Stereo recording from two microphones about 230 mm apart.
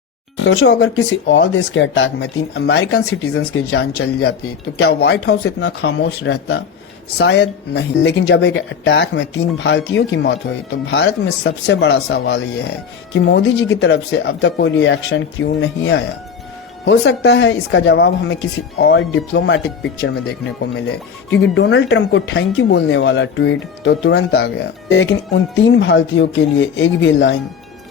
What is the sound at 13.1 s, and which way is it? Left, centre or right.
Speech, left.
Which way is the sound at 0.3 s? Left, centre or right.
Left.